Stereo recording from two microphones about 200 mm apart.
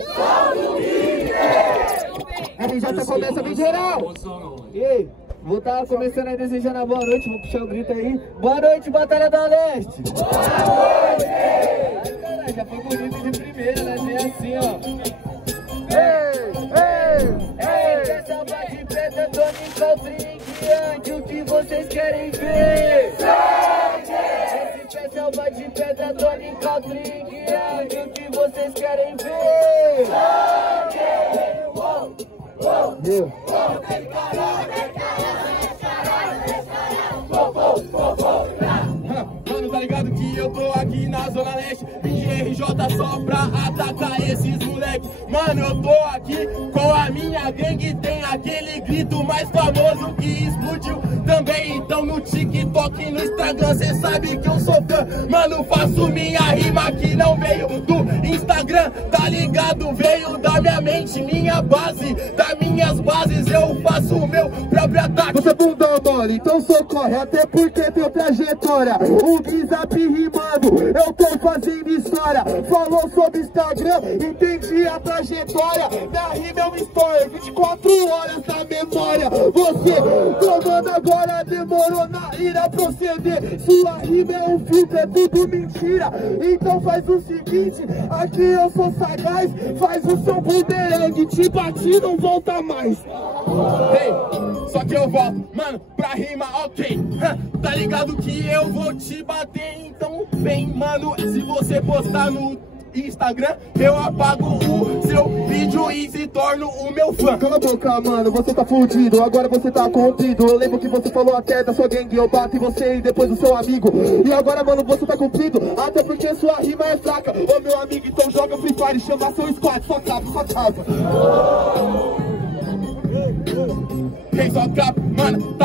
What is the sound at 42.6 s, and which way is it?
Music, centre (ahead or behind).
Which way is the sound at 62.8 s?
Centre (ahead or behind).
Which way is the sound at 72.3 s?
15° right (ahead or behind).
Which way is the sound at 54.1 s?
55° right (ahead or behind).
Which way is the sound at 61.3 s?
Centre (ahead or behind).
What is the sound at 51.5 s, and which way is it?
Music, centre (ahead or behind).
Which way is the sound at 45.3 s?
10° right (ahead or behind).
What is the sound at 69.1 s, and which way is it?
Speech, 15° left (ahead or behind).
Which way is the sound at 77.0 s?
30° left (ahead or behind).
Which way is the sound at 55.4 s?
5° right (ahead or behind).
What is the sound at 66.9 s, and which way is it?
Speech, 15° left (ahead or behind).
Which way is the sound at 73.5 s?
15° left (ahead or behind).